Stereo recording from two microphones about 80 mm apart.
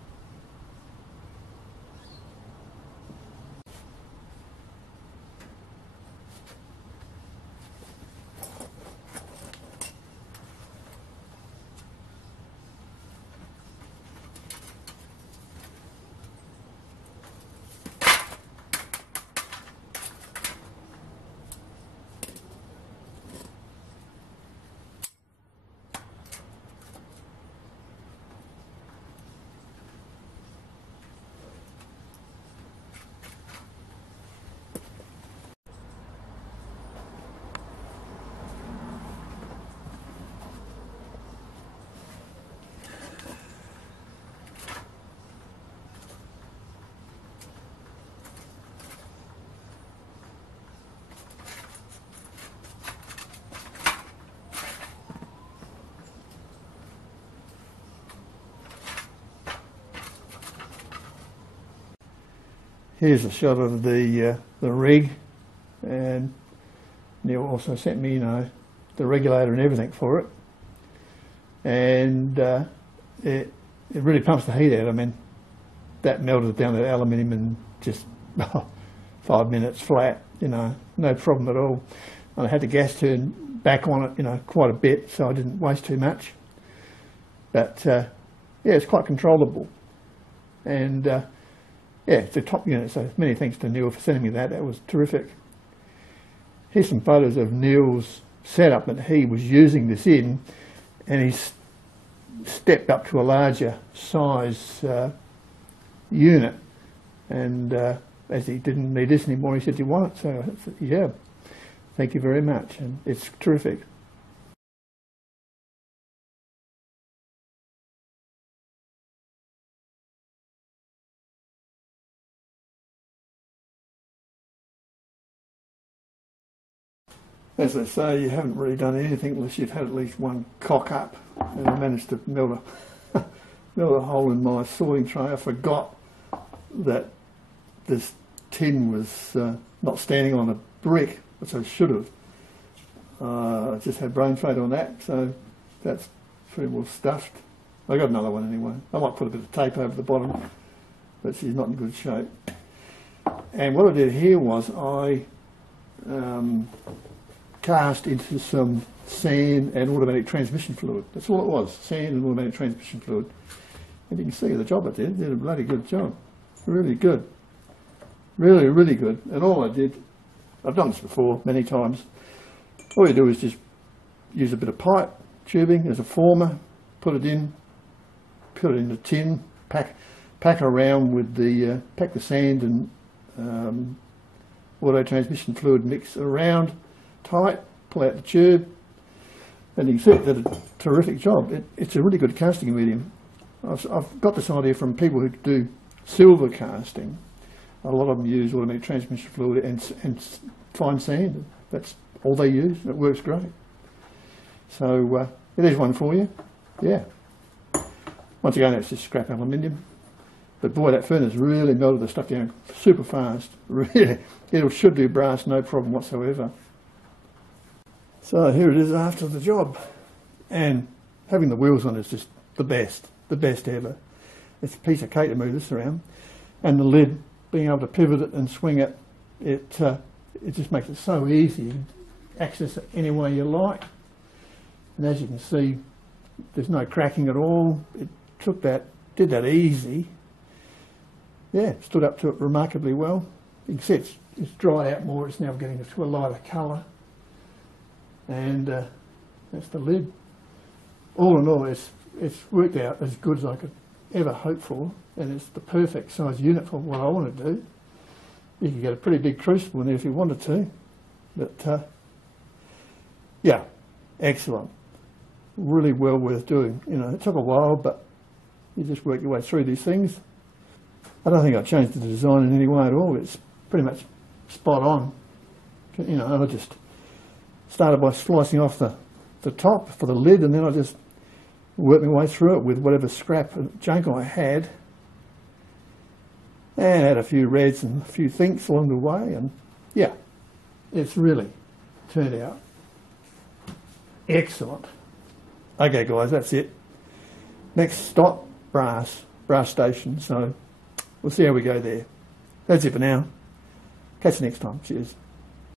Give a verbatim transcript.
Here's a shot of the uh, the rig, and Neil also sent me, you know, the regulator and everything for it, and uh, it it really pumps the heat out. I mean, that melted down that aluminium in just oh, five minutes flat, you know, no problem at all. And I had the gas turned back on it, you know, quite a bit, so I didn't waste too much. But uh, yeah, it's quite controllable, and. Uh, Yeah, it's a top unit, so many thanks to Neil for sending me that. That was terrific. Here's some photos of Neil's setup that he was using this in, and he's stepped up to a larger size uh, unit. And uh, as he didn't need this anymore, he said, "Do you want it?" So I said, "Yeah, thank you very much," and it's terrific. As they say, you haven't really done anything unless you've had at least one cock up. And I managed to melt a, melt a hole in my sorting tray. I forgot that this tin was uh, not standing on a brick, which I should have. Uh, I just had brain fade on that, so that's pretty well stuffed. I got another one anyway. I might put a bit of tape over the bottom, but she's not in good shape. And what I did here was I um, cast into some sand and automatic transmission fluid. That's all it was, sand and automatic transmission fluid. And you can see the job it did, it did a bloody good job. Really good. Really, really good. And all I did, I've done this before many times, all you do is just use a bit of pipe tubing as a former, put it in, put it in the tin, pack pack around with the, uh, pack the sand and um, auto transmission fluid mix around tight, pull out the tube, and you can see it did a terrific job. It, it's a really good casting medium. I've, I've got this idea from people who do silver casting. A lot of them use automatic transmission fluid and, and fine sand. That's all they use. It works great. So uh, there's one for you. Yeah. Once again, that's just scrap aluminium. But boy, that furnace really melted the stuff down super fast. Really, it should do brass, no problem whatsoever. So here it is after the job. And having the wheels on is just the best, the best ever. It's a piece of cake to move this around. And the lid, being able to pivot it and swing it, it, uh, it just makes it so easy. You can access it any way you like. And as you can see, there's no cracking at all. It took that, did that easy. Yeah, stood up to it remarkably well. You can see it's, it's dried out more. It's now getting to a lighter colour. And uh, that's the lid. All in all, it's, it's worked out as good as I could ever hope for, and it's the perfect size unit for what I want to do. You can get a pretty big crucible in there if you wanted to, but uh, yeah, excellent. Really well worth doing. You know, it took a while, but you just work your way through these things. I don't think I've changed the design in any way at all. It's pretty much spot on. You know, I just started by slicing off the, the top for the lid, and then I just worked my way through it with whatever scrap and junk I had. And had a few reds and a few thinks along the way, and yeah, it's really turned out excellent. Okay guys, that's it. Next stop, brass, brass station, so we'll see how we go there. That's it for now. Catch you next time. Cheers.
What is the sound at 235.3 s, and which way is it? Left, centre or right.
Speech, centre.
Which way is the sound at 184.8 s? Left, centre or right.
Centre.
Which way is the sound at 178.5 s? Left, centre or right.
Centre.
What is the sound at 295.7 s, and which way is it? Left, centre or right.
Speech, right.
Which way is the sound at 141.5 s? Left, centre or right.
Centre.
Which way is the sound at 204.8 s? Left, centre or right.
Centre.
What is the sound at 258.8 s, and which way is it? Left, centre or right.
Speech, centre.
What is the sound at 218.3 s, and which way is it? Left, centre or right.
A man's voice, right.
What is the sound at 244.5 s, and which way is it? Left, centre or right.
Speech, centre.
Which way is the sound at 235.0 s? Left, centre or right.
Centre.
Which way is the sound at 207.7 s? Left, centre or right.
Centre.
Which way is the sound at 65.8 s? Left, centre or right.
Centre.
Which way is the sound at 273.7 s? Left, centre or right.
Centre.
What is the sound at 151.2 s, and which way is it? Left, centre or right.
Speech, centre.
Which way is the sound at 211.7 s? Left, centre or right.
Centre.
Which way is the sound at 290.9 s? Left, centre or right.
Centre.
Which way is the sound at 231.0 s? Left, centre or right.
Centre.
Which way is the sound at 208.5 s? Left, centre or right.
Centre.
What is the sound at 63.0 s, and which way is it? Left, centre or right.
Speech, right.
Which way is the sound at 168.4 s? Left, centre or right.
Right.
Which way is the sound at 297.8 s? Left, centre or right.
Right.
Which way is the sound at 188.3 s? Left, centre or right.
Centre.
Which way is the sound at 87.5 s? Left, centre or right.
Centre.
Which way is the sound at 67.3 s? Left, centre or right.
Centre.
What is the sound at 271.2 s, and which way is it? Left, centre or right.
Speech, right.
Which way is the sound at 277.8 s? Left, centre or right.
Right.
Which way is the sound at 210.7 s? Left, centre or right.
Centre.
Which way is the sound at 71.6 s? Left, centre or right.
Centre.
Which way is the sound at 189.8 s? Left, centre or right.
Centre.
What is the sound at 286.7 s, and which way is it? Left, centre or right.
Speech, right.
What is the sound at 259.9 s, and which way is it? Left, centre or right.
Speech, right.